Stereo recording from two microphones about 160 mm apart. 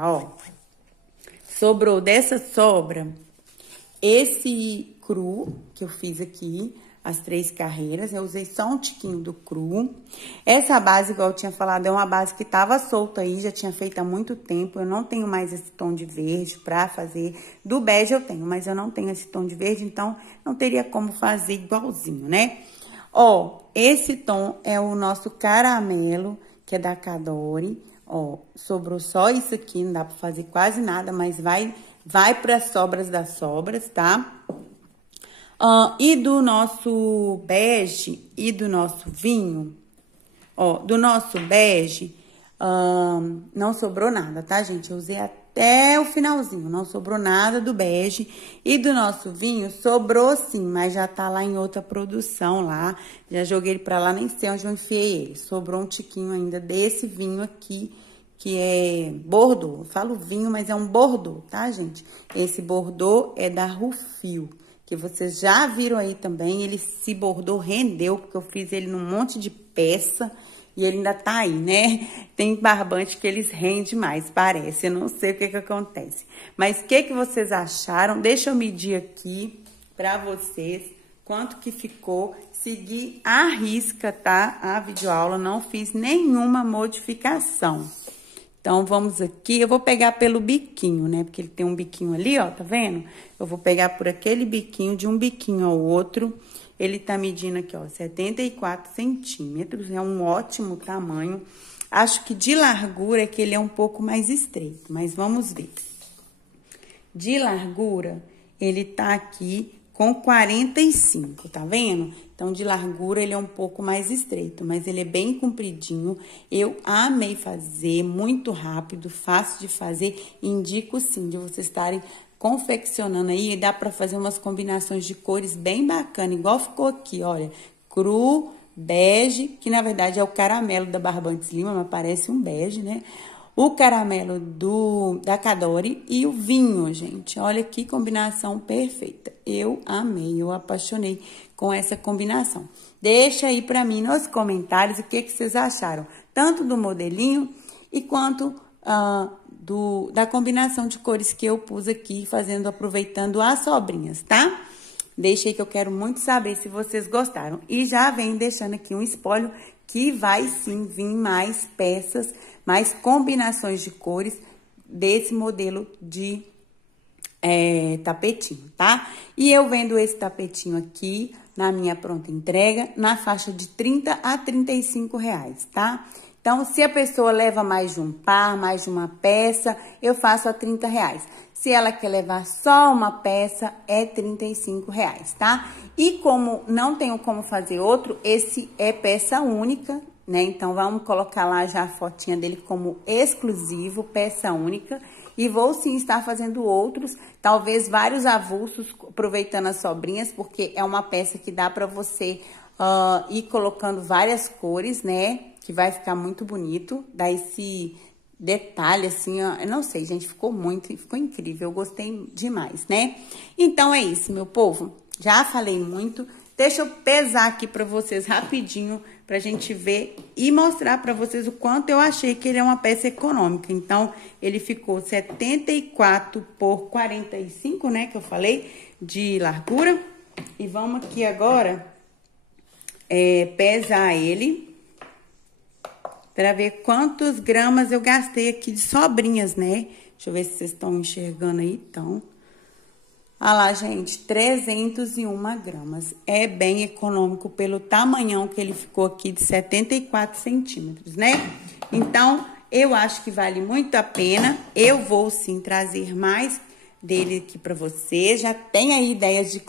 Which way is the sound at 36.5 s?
55° right (ahead or behind).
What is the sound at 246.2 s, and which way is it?
A woman's voice, 40° left (ahead or behind).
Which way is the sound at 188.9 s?
20° left (ahead or behind).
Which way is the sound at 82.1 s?
25° right (ahead or behind).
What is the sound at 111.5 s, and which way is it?
A woman's voice, 40° left (ahead or behind).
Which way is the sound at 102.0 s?
30° left (ahead or behind).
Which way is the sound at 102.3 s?
50° left (ahead or behind).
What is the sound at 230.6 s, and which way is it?
Speech, 60° left (ahead or behind).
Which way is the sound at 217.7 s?
70° left (ahead or behind).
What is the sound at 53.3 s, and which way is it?
Speech, 55° right (ahead or behind).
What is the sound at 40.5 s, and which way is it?
Speech, 55° right (ahead or behind).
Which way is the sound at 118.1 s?
35° left (ahead or behind).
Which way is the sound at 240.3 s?
40° left (ahead or behind).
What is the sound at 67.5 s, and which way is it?
A man's voice, 45° right (ahead or behind).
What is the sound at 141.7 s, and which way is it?
A woman's voice, 40° left (ahead or behind).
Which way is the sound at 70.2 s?
25° right (ahead or behind).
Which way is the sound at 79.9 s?
30° right (ahead or behind).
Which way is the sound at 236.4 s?
85° left.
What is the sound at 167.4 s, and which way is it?
A woman's voice, 35° left (ahead or behind).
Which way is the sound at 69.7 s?
40° right (ahead or behind).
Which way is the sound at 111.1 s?
60° left (ahead or behind).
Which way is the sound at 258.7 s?
25° left (ahead or behind).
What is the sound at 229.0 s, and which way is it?
A woman's voice, 70° left (ahead or behind).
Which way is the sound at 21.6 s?
55° right (ahead or behind).